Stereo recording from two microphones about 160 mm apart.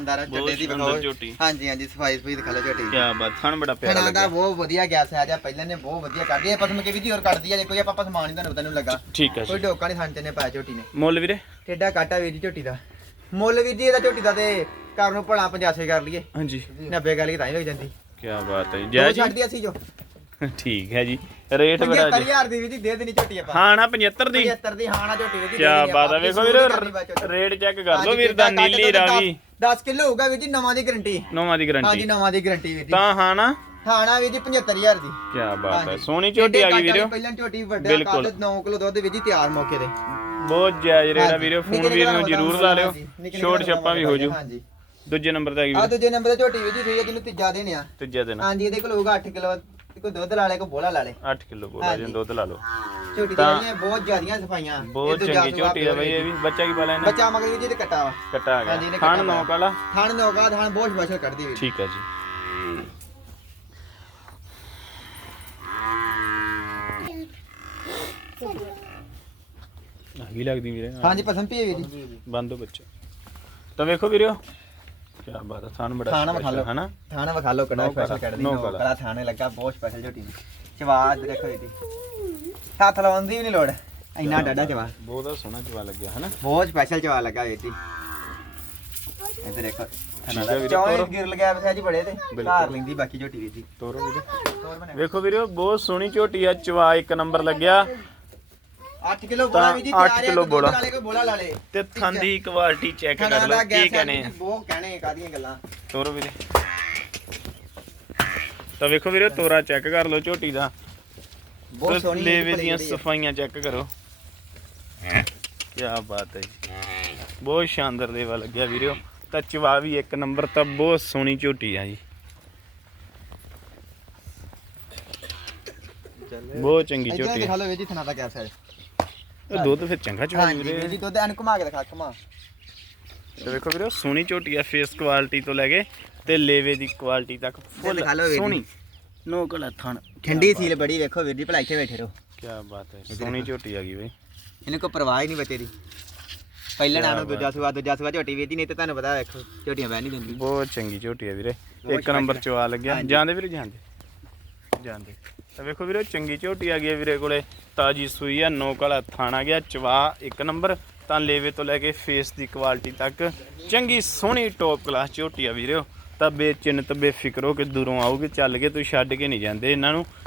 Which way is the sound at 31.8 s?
40° left (ahead or behind).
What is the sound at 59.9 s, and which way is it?
Speech, 80° left.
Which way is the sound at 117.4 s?
10° left (ahead or behind).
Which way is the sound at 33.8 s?
25° left (ahead or behind).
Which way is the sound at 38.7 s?
90° left.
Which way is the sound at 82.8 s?
20° right (ahead or behind).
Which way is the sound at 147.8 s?
Centre (ahead or behind).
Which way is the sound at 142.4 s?
Centre (ahead or behind).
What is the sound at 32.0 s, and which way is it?
Speech, 65° left (ahead or behind).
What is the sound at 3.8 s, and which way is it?
Speech, 90° left.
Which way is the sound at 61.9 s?
45° right (ahead or behind).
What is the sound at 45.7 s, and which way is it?
Speech, 45° left (ahead or behind).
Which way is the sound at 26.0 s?
Centre (ahead or behind).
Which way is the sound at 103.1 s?
70° left (ahead or behind).